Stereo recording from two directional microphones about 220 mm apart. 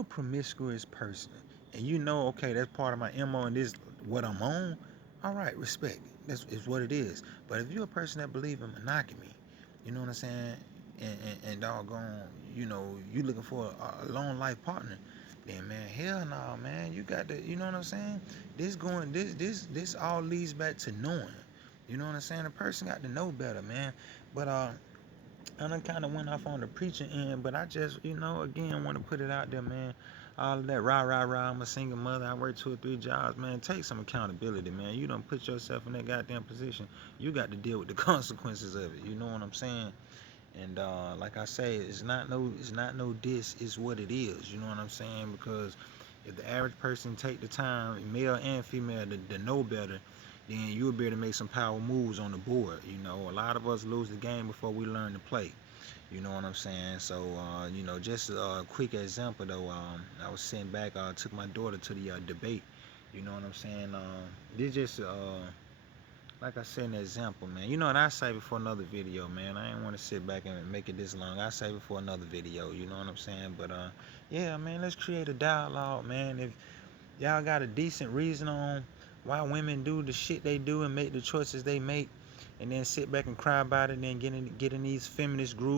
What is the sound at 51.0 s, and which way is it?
Speech, 25° right (ahead or behind).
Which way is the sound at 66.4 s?
25° right (ahead or behind).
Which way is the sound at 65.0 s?
35° right (ahead or behind).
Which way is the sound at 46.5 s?
25° right (ahead or behind).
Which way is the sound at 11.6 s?
20° right (ahead or behind).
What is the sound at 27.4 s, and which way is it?
Speech, 15° right (ahead or behind).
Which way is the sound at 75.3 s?
20° right (ahead or behind).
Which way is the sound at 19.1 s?
5° right (ahead or behind).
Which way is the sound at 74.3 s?
50° right (ahead or behind).